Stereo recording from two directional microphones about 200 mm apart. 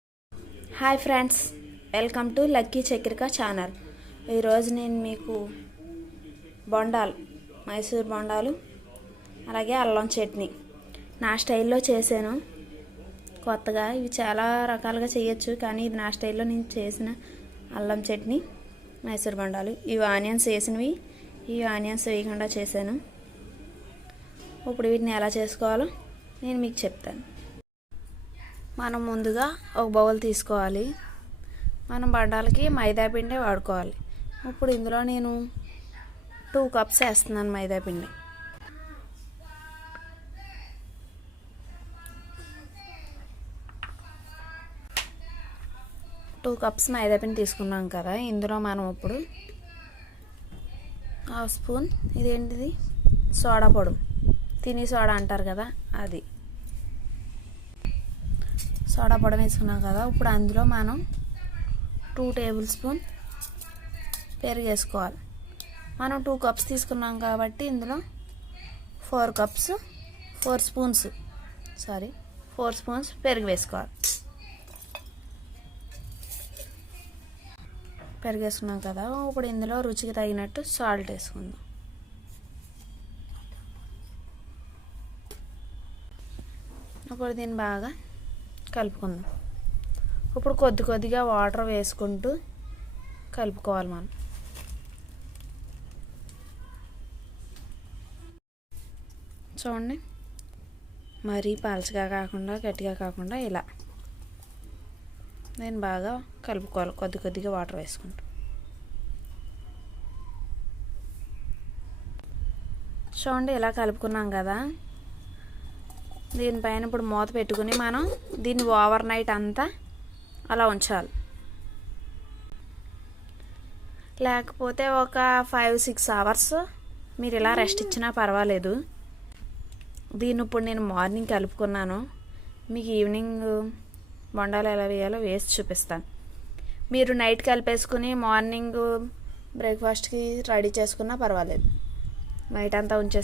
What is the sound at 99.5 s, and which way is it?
A woman's voice, centre (ahead or behind).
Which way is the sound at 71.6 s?
20° right (ahead or behind).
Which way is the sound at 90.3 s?
5° left (ahead or behind).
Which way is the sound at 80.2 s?
5° right (ahead or behind).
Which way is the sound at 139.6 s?
20° right (ahead or behind).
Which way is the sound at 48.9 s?
15° left (ahead or behind).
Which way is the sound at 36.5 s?
10° left (ahead or behind).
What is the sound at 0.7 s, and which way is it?
A woman's voice, 5° right (ahead or behind).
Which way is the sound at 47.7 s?
10° left (ahead or behind).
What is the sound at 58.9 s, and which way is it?
A woman's voice, 20° right (ahead or behind).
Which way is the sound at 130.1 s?
5° right (ahead or behind).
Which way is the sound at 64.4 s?
20° right (ahead or behind).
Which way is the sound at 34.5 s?
20° left (ahead or behind).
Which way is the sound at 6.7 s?
Centre (ahead or behind).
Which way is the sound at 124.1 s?
5° right (ahead or behind).